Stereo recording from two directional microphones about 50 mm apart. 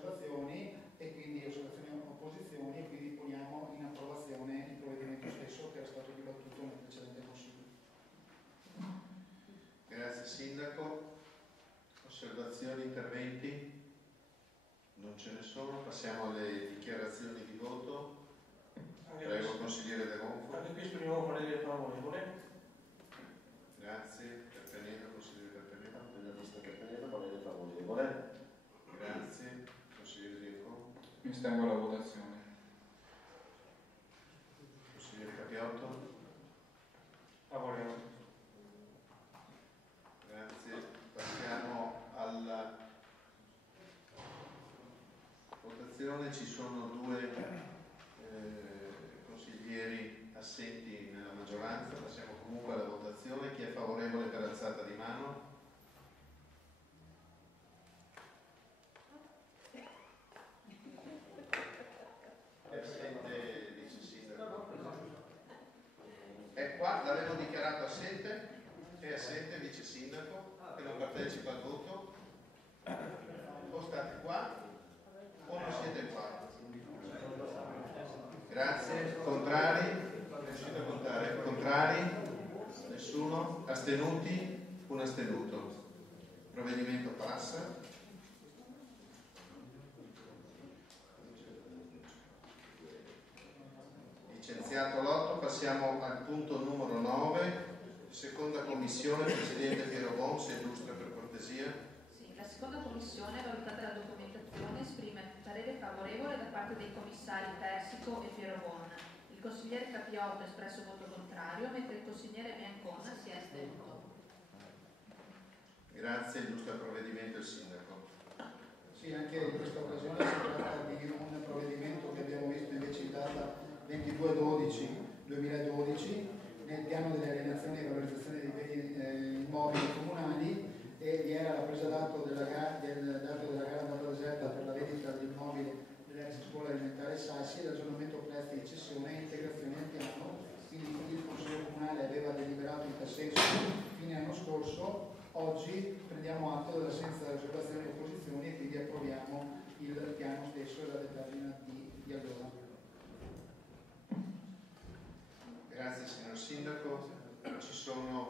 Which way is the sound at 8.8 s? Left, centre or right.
Centre.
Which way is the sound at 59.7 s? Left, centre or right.
Left.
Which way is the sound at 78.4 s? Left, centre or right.
Centre.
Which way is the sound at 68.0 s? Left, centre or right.
Centre.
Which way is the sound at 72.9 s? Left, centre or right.
Left.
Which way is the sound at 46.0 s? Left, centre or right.
Centre.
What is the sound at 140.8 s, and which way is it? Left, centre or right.
A man's voice, centre.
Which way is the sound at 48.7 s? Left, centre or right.
Centre.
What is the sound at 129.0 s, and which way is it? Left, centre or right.
Mantra, centre.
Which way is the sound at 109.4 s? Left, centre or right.
Centre.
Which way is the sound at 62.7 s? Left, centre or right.
Centre.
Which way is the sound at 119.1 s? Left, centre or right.
Centre.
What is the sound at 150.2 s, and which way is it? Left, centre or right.
A man's voice, centre.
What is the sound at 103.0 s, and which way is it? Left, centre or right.
A man's voice, centre.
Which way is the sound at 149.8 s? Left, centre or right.
Centre.